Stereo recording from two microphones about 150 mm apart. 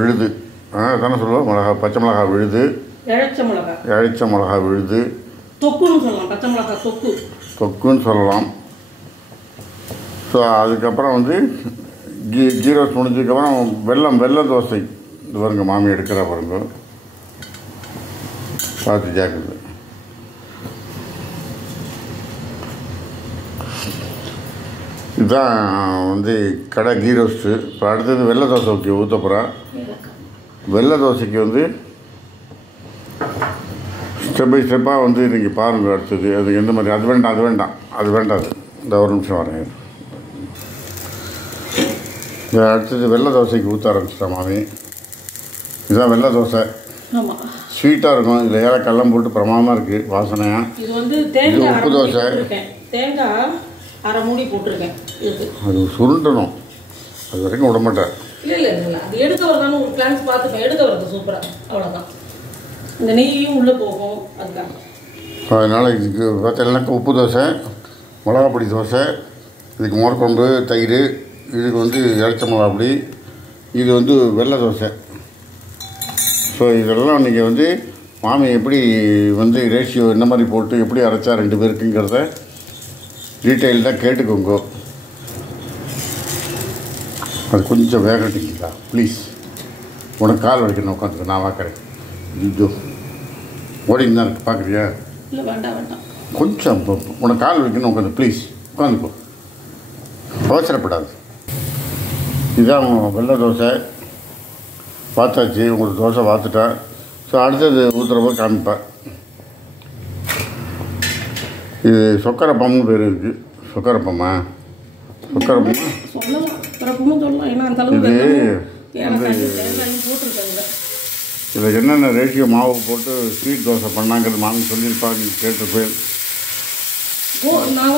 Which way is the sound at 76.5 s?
10° left (ahead or behind).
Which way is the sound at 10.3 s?
15° left (ahead or behind).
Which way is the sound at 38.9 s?
5° right (ahead or behind).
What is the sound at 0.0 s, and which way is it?
A man's voice, 5° right (ahead or behind).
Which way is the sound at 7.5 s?
10° left (ahead or behind).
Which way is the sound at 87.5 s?
10° right (ahead or behind).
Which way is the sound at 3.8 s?
5° left (ahead or behind).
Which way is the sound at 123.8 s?
5° left (ahead or behind).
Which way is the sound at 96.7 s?
Centre (ahead or behind).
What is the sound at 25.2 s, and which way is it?
A man's voice, 5° right (ahead or behind).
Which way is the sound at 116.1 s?
70° right (ahead or behind).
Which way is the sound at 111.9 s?
25° right (ahead or behind).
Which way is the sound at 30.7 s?
20° left (ahead or behind).